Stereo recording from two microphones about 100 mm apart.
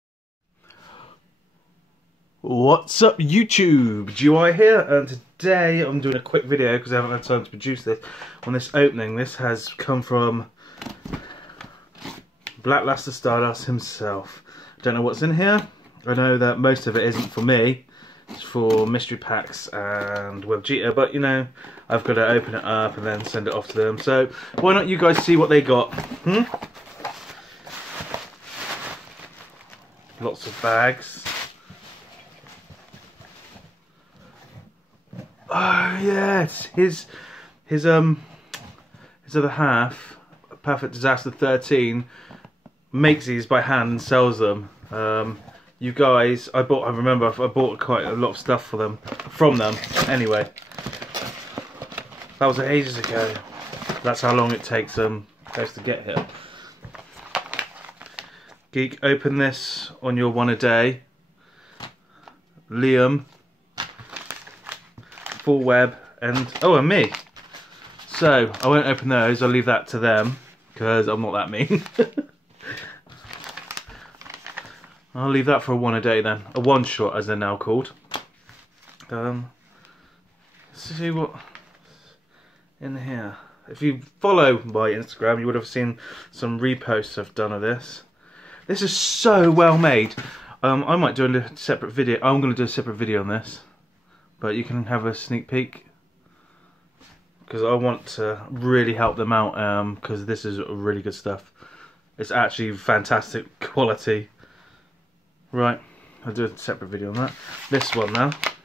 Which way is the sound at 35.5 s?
5° left (ahead or behind).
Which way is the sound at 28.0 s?
10° right (ahead or behind).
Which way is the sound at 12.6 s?
30° left (ahead or behind).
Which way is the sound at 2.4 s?
40° left (ahead or behind).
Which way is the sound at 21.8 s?
15° right (ahead or behind).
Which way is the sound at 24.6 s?
10° left (ahead or behind).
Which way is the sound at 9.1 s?
15° left (ahead or behind).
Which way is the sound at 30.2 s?
Centre (ahead or behind).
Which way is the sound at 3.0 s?
90° left.